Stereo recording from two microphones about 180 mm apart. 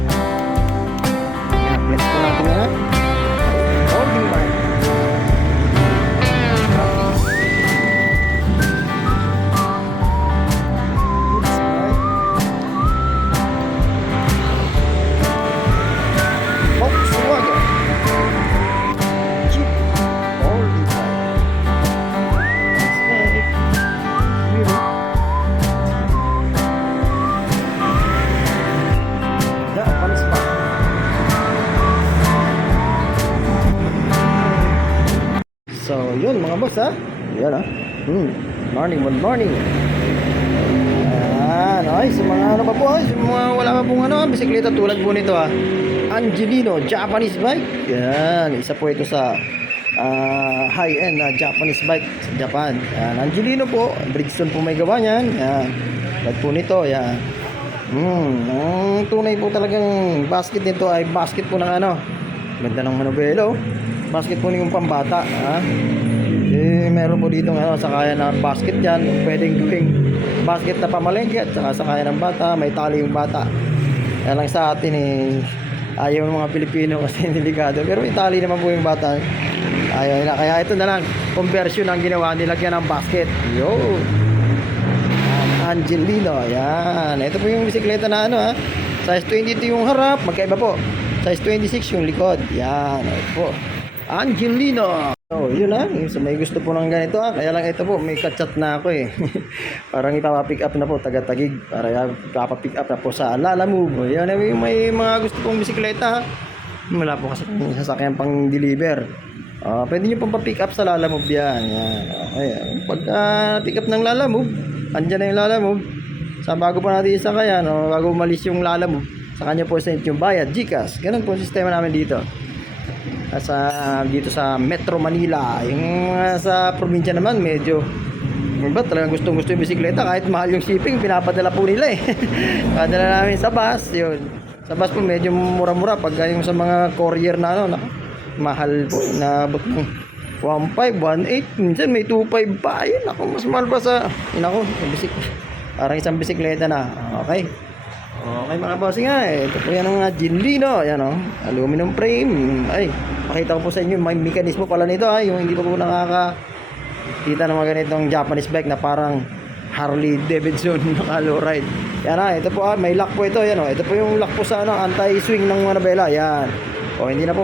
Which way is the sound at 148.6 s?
10° left (ahead or behind).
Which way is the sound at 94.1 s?
10° left (ahead or behind).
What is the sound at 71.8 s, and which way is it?
Speech, 10° left (ahead or behind).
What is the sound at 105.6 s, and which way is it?
Speech, centre (ahead or behind).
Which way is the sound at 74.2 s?
10° left (ahead or behind).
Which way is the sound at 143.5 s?
5° left (ahead or behind).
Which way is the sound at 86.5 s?
5° left (ahead or behind).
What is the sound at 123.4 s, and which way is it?
A man's voice, 15° left (ahead or behind).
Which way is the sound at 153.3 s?
15° left (ahead or behind).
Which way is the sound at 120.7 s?
5° right (ahead or behind).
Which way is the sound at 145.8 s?
Centre (ahead or behind).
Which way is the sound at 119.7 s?
10° left (ahead or behind).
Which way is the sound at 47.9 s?
5° left (ahead or behind).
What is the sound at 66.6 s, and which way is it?
A man's voice, 15° left (ahead or behind).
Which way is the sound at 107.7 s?
15° left (ahead or behind).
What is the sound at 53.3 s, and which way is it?
A man's voice, 15° left (ahead or behind).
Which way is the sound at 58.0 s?
15° left (ahead or behind).